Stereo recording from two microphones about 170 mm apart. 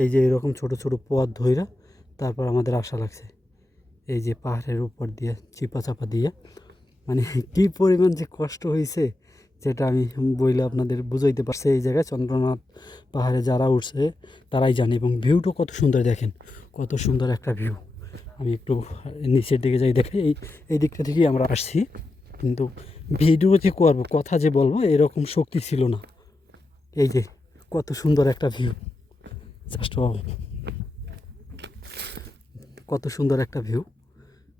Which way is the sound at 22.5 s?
35° left (ahead or behind).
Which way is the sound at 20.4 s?
15° left (ahead or behind).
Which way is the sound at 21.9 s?
60° right (ahead or behind).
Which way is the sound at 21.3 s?
40° left (ahead or behind).